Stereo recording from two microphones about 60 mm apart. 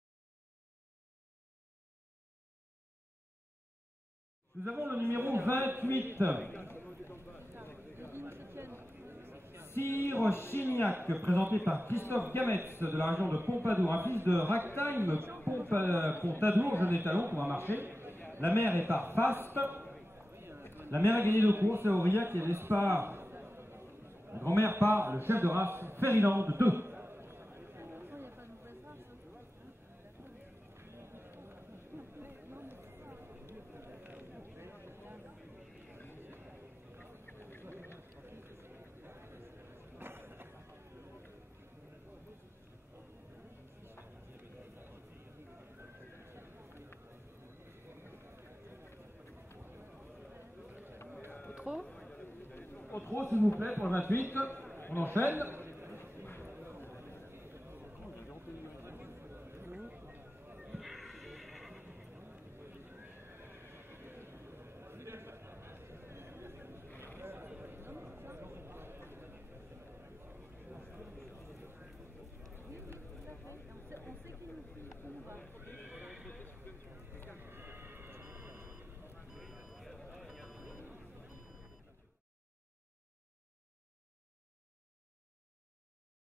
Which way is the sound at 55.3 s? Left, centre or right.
Right.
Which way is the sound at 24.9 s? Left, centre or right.
Right.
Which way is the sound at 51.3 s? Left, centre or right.
Left.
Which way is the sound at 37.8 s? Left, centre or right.
Right.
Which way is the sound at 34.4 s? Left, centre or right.
Right.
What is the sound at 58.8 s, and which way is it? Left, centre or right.
Chatter, right.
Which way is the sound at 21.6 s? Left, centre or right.
Right.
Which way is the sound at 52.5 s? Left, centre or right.
Left.